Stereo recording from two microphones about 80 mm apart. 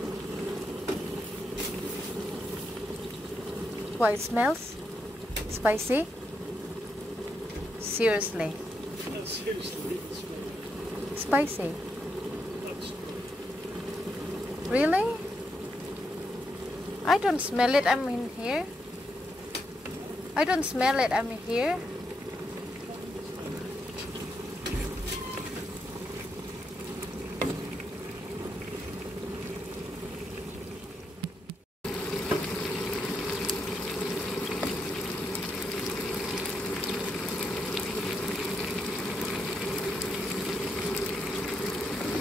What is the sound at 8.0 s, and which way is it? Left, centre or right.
Speech, centre.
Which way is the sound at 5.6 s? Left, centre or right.
Right.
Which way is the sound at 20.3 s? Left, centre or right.
Centre.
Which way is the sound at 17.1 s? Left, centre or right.
Centre.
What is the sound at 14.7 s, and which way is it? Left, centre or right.
Speech, centre.